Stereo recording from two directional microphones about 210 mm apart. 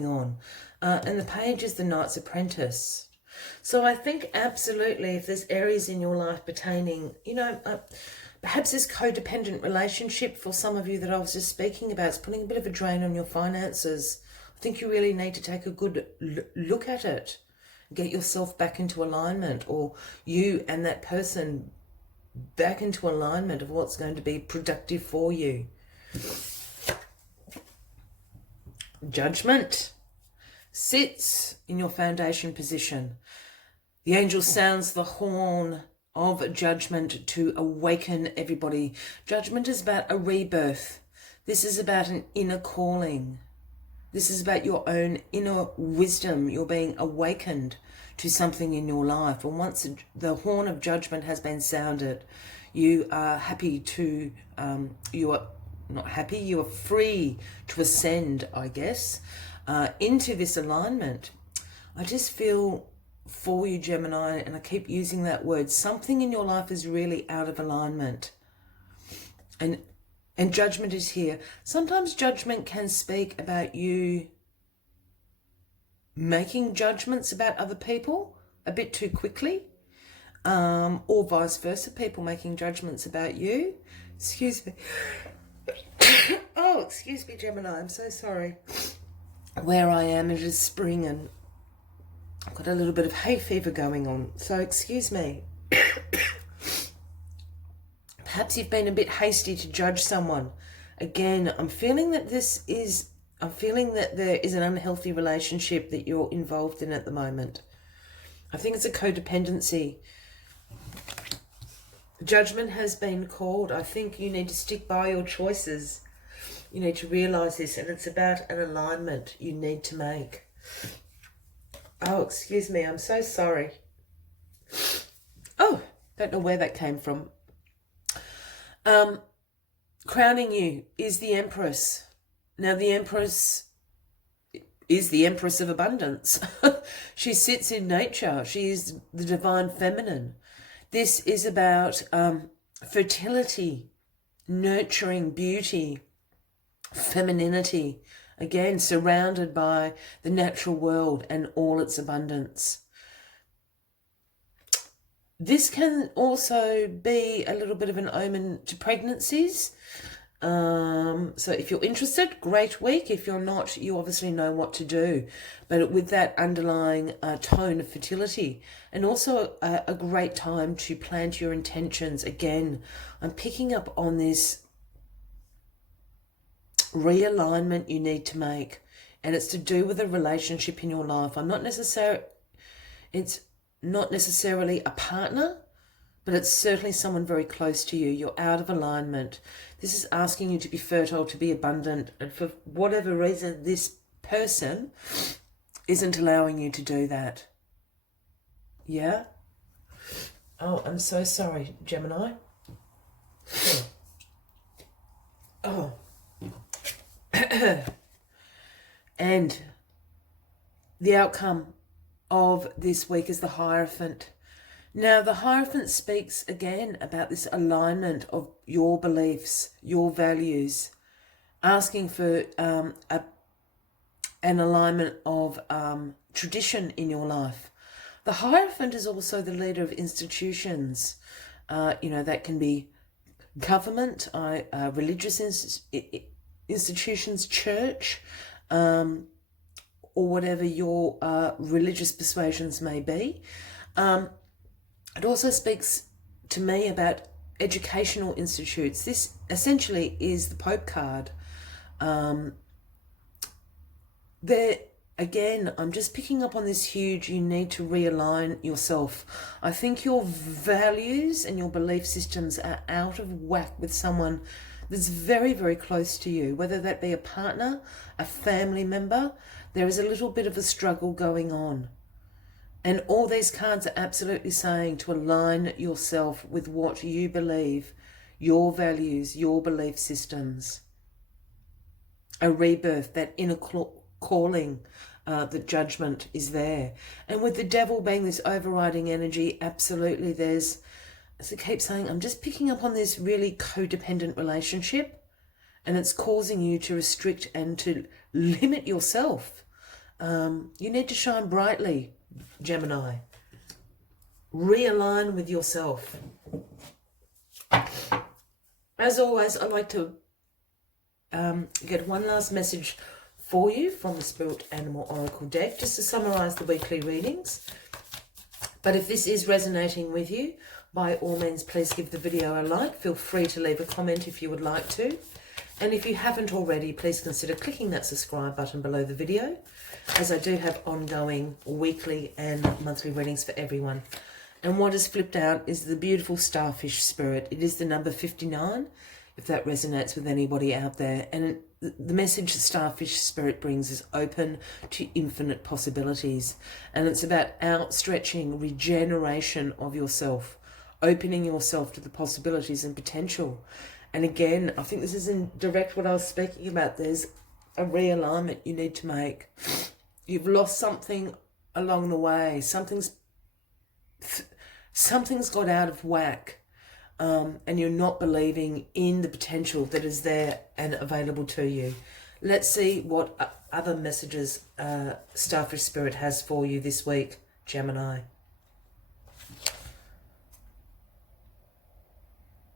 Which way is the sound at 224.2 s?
45° left (ahead or behind).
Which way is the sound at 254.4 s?
45° left (ahead or behind).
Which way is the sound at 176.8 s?
45° left (ahead or behind).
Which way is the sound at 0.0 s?
45° left (ahead or behind).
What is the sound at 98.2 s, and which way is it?
Speech, 50° left (ahead or behind).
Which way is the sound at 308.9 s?
45° left (ahead or behind).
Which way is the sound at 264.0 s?
45° left (ahead or behind).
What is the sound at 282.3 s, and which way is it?
Speech, 45° left (ahead or behind).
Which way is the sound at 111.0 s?
Centre (ahead or behind).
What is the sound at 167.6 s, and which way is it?
Speech, 50° left (ahead or behind).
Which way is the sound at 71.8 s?
45° left (ahead or behind).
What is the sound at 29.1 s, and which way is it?
Speech, 45° left (ahead or behind).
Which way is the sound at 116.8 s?
50° left (ahead or behind).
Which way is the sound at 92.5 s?
45° left (ahead or behind).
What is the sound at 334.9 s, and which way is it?
Speech, 45° left (ahead or behind).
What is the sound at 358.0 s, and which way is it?
Speech, 45° left (ahead or behind).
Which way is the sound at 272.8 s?
45° left (ahead or behind).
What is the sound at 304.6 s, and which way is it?
A woman's voice, 45° left (ahead or behind).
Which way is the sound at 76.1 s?
50° left (ahead or behind).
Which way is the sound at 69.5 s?
50° left (ahead or behind).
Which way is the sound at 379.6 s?
25° left (ahead or behind).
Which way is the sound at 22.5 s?
45° left (ahead or behind).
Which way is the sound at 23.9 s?
45° left (ahead or behind).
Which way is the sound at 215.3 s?
50° left (ahead or behind).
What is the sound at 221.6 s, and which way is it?
Speech, 50° left (ahead or behind).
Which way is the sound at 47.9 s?
50° left (ahead or behind).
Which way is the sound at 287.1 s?
45° left (ahead or behind).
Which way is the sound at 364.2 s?
50° left (ahead or behind).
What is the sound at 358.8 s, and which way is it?
Speech, 50° left (ahead or behind).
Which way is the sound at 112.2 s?
45° left (ahead or behind).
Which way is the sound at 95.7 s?
40° left (ahead or behind).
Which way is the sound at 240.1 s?
45° left (ahead or behind).